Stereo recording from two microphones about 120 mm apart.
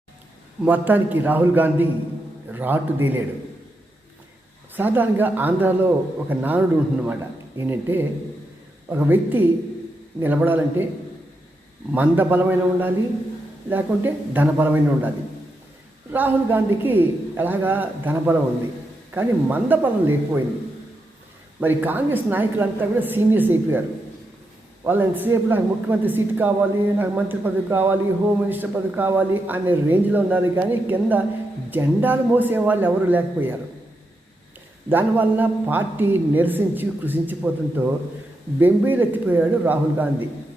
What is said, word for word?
మొత్తానికి రాహుల్ గాంధీ రాటు తేలాడు. సాధారణంగా ఆంధ్రాలో ఒక నానుడు ఉంటుందన్నమాట. ఏంటంటే ఒక వ్యక్తి నిలబడాలంటే మందబలమైన ఉండాలి, లేకుంటే ధనబలమైన ఉండాలి. రాహుల్ గాంధీకి అలాగా ధనబలం ఉంది, కానీ మందబలం లేకపోయింది. మరి కాంగ్రెస్ నాయకులంతా కూడా సీనియర్స్ అయిపోయారు. వాళ్ళు ఎంతసేపు నాకు ముఖ్యమంత్రి సీట్ కావాలి, నాకు మంత్రి పదవి కావాలి, హోమ్ మినిస్టర్ పదవి కావాలి అనే రేంజ్లో ఉన్నారు. కానీ కింద జెండాలు మోసే వాళ్ళు ఎవరు లేకపోయారు. దానివల్ల పార్టీ నిరసించి కృషించిపోవడంతో బెంబేలు ఎత్తిపోయాడు రాహుల్ గాంధీ.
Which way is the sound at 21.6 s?
15° right (ahead or behind).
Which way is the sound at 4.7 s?
15° right (ahead or behind).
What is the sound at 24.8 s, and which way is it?
Speech, 15° right (ahead or behind).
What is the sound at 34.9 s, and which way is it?
Speech, 15° right (ahead or behind).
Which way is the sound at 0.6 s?
15° right (ahead or behind).